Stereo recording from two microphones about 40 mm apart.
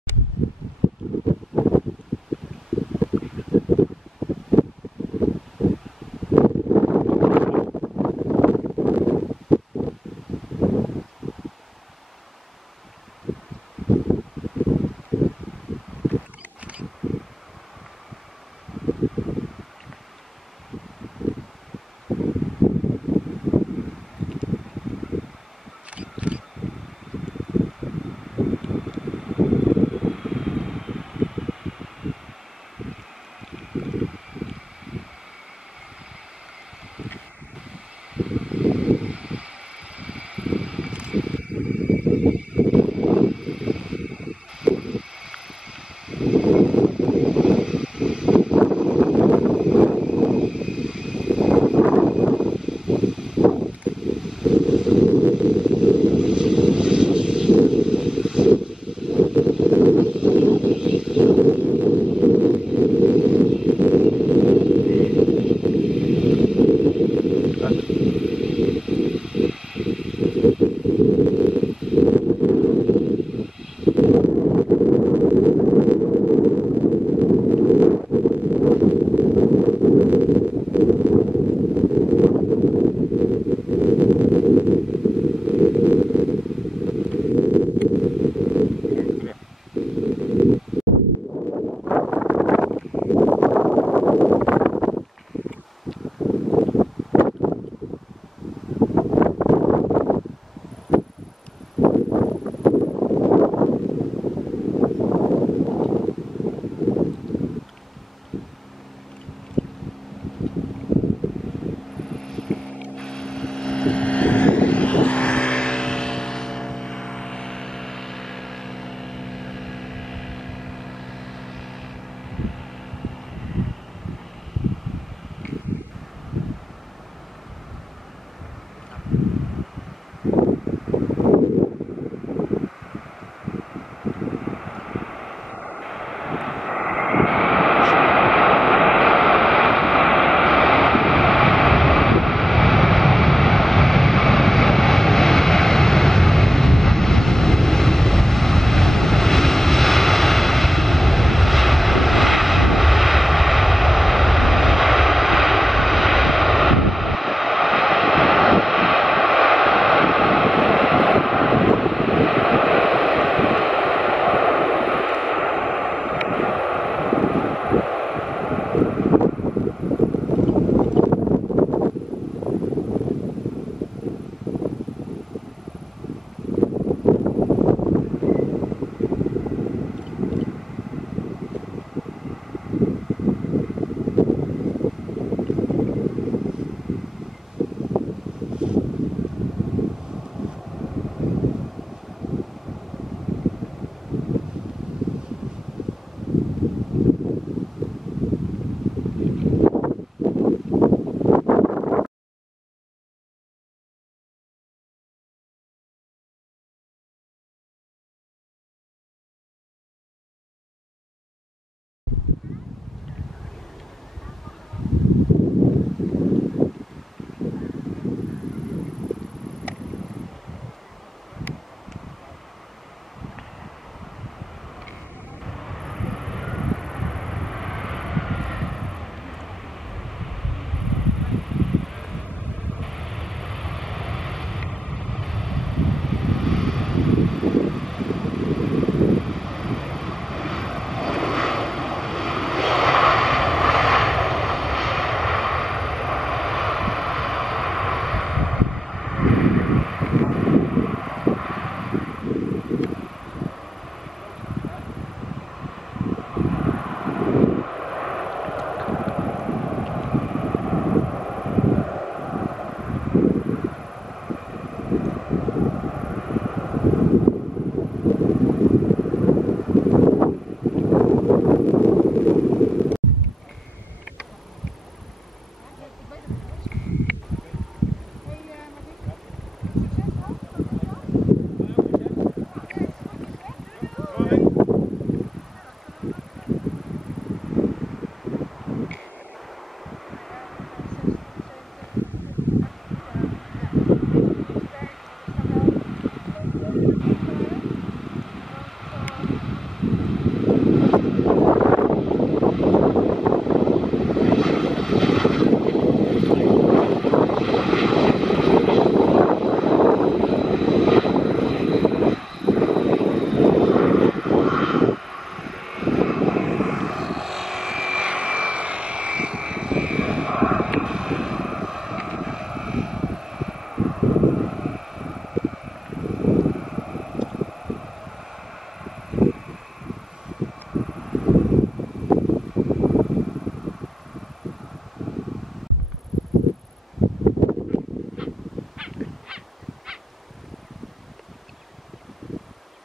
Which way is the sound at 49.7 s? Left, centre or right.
Right.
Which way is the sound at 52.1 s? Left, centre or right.
Centre.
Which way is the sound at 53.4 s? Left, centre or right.
Right.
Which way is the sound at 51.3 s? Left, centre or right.
Right.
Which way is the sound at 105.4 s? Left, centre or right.
Centre.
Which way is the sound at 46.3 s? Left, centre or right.
Right.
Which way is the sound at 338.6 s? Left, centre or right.
Centre.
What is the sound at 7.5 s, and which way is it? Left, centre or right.
Wind noise, centre.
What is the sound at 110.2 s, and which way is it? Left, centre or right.
Wind, centre.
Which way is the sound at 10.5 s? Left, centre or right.
Centre.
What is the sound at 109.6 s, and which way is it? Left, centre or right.
Boat, left.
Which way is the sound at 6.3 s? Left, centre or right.
Right.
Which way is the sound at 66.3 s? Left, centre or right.
Right.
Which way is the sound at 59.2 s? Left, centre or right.
Right.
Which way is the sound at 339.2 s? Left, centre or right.
Centre.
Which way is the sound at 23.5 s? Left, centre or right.
Centre.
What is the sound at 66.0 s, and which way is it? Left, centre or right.
Vehicle, centre.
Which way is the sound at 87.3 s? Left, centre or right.
Right.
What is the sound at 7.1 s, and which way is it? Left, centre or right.
Wind noise, right.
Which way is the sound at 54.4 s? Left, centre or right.
Right.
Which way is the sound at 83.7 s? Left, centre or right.
Right.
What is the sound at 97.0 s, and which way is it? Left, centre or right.
Wind noise, centre.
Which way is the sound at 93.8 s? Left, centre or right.
Left.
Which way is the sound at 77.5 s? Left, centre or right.
Right.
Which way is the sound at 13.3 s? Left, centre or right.
Centre.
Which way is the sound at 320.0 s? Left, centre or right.
Centre.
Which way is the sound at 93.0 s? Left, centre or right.
Left.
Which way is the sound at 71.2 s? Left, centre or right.
Right.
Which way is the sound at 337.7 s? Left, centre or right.
Centre.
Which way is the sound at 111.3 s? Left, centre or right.
Centre.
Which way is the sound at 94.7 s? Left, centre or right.
Centre.